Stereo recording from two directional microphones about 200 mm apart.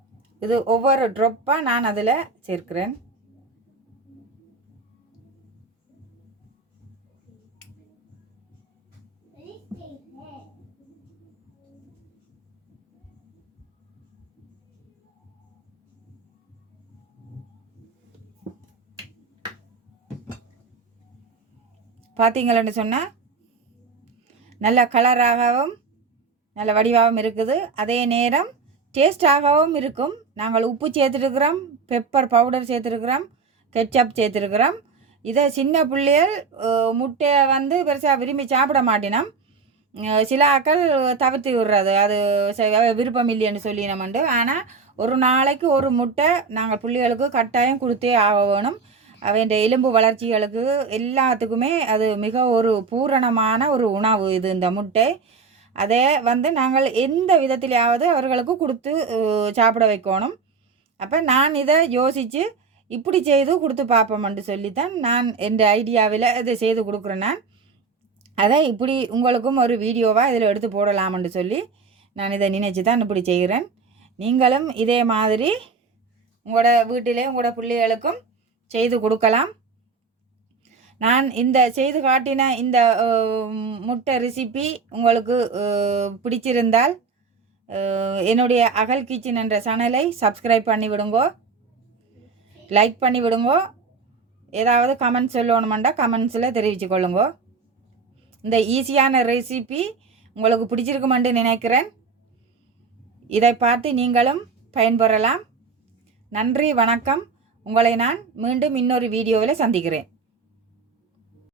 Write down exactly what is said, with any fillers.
இது ஒவ்வொரு ட்ராப்பாக நான் அதில் சேர்க்கிறேன். பார்த்தீங்களன்னு சொன்னால் நல்ல கலராகவும் நல்ல வடிவாகவும் இருக்குது. அதே நேரம் டேஸ்டாகவும் இருக்கும். நாங்கள் உப்பு சேர்த்துருக்குறோம், பெப்பர் பவுடர் சேர்த்துருக்குறோம், கெச்சப் சேர்த்துருக்குறோம். இதை சின்ன பிள்ளைகள் முட்டையை வந்து பெருசாக விரும்பி சாப்பிட மாட்டினோம். சில ஆக்கள் தவிர்த்து விடுறது அது விருப்பம் இல்லைன்னு சொல்லி நம்மண்டு. ஆனால் ஒரு நாளைக்கு ஒரு முட்டை நாங்கள் பிள்ளைகளுக்கு கட்டாயம் கொடுத்தே ஆக வேணும். அவன் எலும்பு வளர்ச்சிகளுக்கு எல்லாத்துக்குமே அது மிக ஒரு பூரணமான ஒரு உணவு இது இந்த முட்டை. அதை வந்து நாங்கள் எந்த விதத்திலேயாவது அவர்களுக்கு கொடுத்து சாப்பிட வைக்கணும். அப்போ நான் இதை யோசித்து இப்படி செய்து கொடுத்து பார்ப்போம்னு சொல்லித்தான் நான் எந்த ஐடியாவில் இதை செய்து கொடுக்குறேன். நான் அதை இப்படி உங்களுக்கும் ஒரு வீடியோவாக இதில் எடுத்து போடலாம்னு சொல்லி நான் இதை நினைச்சு தான் இப்படி செய்கிறேன். நீங்களும் இதே மாதிரி உங்களோட வீட்டிலே உங்களோட பிள்ளைகளுக்கும் செய்து கொடுக்கலாம். நான் இந்த செய்து காட்டின இந்த முட்டை ரெசிபி உங்களுக்கு பிடிச்சிருந்தால் என்னுடைய அகல் கிச்சன் என்ற சேனலை சப்ஸ்கிரைப் பண்ணி விடுங்கோ, லைக் பண்ணி விடுங்கோ. ஏதாவது கமெண்ட் சொல்லணுமெண்டா கமெண்ட்ஸில் தெரிவித்து கொள்ளுங்கோ. இந்த ஈஸியான ரெசிபி உங்களுக்கு பிடிச்சிருக்குமென்று நினைக்கிறேன். இதை பார்த்து நீங்களும் பயன்பெறலாம். நன்றி, வணக்கம். உங்களை நான் மீண்டும் இன்னொரு வீடியோவில் சந்திக்கிறேன்.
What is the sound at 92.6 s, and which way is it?
A woman's voice, 30° right (ahead or behind).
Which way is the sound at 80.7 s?
35° right (ahead or behind).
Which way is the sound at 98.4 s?
30° right (ahead or behind).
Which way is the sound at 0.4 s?
25° right (ahead or behind).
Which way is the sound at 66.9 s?
30° right (ahead or behind).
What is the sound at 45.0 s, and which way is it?
Speech, 35° right (ahead or behind).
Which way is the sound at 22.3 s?
30° right (ahead or behind).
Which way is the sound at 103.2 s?
30° right (ahead or behind).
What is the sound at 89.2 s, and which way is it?
A woman's voice, 30° right (ahead or behind).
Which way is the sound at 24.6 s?
30° right (ahead or behind).